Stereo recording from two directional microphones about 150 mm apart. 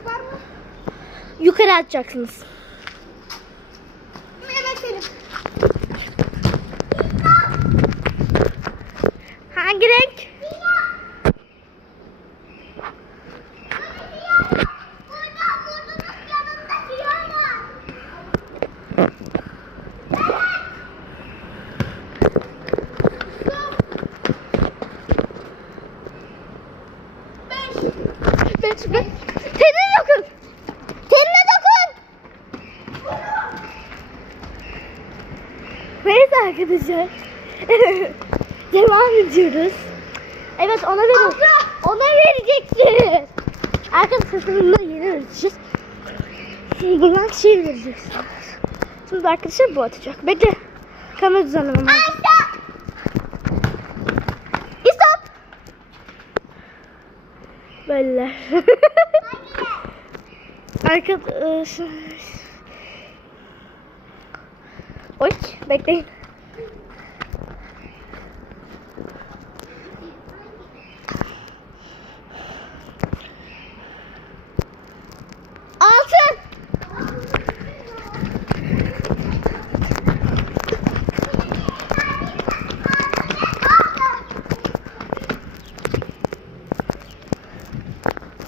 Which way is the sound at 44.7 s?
40° right (ahead or behind).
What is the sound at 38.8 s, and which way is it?
A child's voice, 25° right (ahead or behind).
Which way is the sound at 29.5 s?
5° right (ahead or behind).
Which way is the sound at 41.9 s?
45° right (ahead or behind).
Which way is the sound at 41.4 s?
40° right (ahead or behind).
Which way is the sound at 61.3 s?
30° right (ahead or behind).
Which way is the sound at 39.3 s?
35° right (ahead or behind).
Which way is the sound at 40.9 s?
20° right (ahead or behind).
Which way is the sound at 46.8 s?
45° right (ahead or behind).